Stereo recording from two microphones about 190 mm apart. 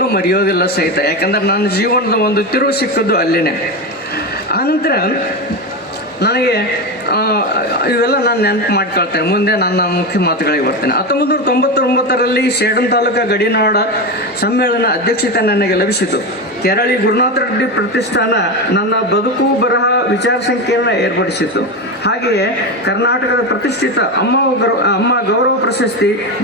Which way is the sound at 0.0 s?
60° left (ahead or behind).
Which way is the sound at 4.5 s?
55° left (ahead or behind).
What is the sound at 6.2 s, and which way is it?
Speech, 60° left (ahead or behind).